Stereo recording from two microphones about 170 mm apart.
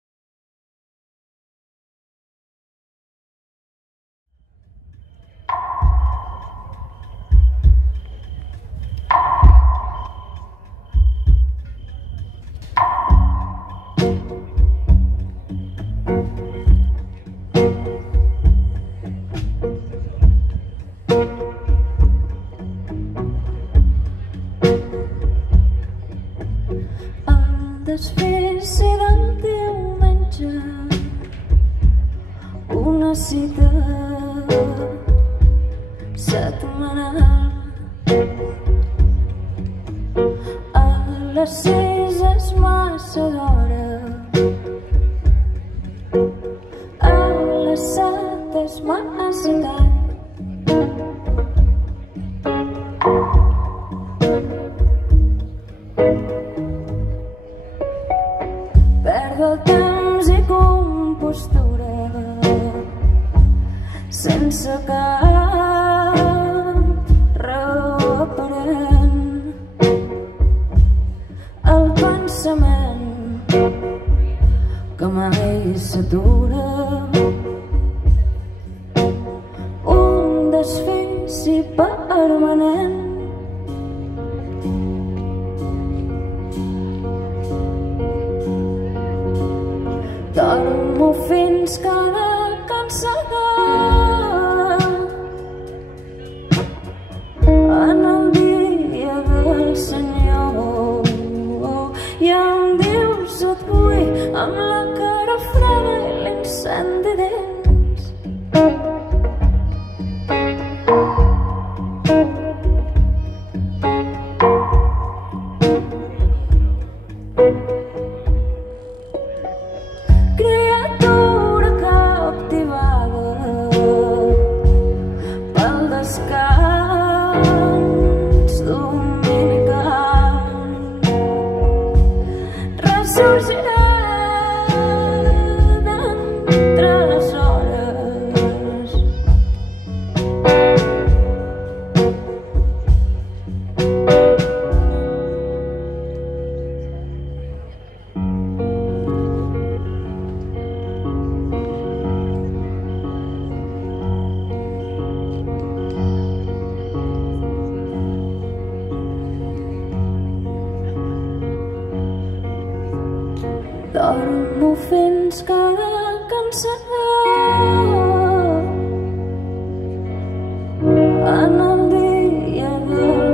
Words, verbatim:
Desfer-se del diumenge, una cita setmanal. A les sis és massa d'hora, a les set és massa tard. Perdo el temps i compostura sense cap raó aparent. El pensament que mai s'atura, un desfici permanent. Dormo fins que de cansada en el dia del Senyor, i em dius et vull amb la cara freda i l'incendi dins. Criatura captivada pel descans dominical, ressorgirà d'entre les hores. Dormo fins que de cansada en el dia del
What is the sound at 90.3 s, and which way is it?
Music, 20° left (ahead or behind).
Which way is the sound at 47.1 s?
15° right (ahead or behind).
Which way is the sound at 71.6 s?
20° left (ahead or behind).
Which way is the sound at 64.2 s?
20° left (ahead or behind).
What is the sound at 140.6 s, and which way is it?
Music, 20° left (ahead or behind).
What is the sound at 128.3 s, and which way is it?
Music, 20° left (ahead or behind).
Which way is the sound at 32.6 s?
20° left (ahead or behind).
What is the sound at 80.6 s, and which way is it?
Music, 20° left (ahead or behind).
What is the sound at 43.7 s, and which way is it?
Music, 20° left (ahead or behind).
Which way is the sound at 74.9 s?
20° left (ahead or behind).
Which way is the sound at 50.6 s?
20° left (ahead or behind).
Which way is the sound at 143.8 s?
20° left (ahead or behind).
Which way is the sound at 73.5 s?
15° right (ahead or behind).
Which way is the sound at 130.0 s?
20° left (ahead or behind).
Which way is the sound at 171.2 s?
20° left (ahead or behind).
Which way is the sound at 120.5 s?
20° left (ahead or behind).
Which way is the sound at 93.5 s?
15° right (ahead or behind).